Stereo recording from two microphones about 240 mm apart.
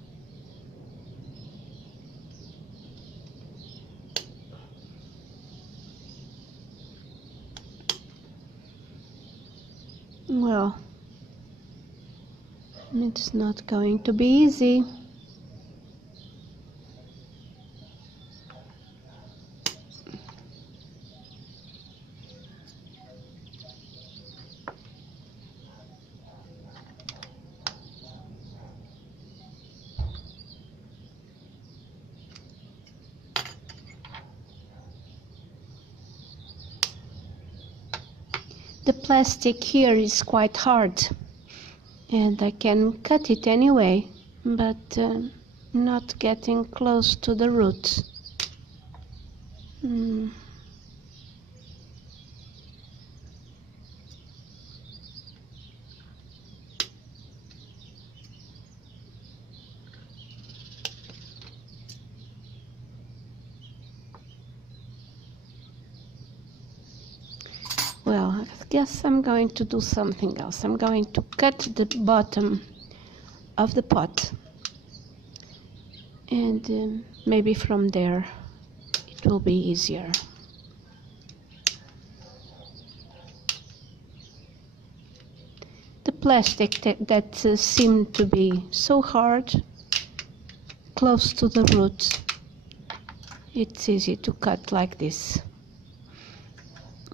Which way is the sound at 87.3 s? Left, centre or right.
Centre.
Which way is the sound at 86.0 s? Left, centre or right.
Right.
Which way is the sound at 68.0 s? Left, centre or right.
Centre.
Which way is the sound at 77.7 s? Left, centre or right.
Right.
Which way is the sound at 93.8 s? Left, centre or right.
Right.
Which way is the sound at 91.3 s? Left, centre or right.
Right.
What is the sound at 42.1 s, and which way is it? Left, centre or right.
A woman's voice, right.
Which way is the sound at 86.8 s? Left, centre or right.
Right.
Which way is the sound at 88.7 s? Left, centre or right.
Centre.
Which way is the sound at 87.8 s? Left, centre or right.
Right.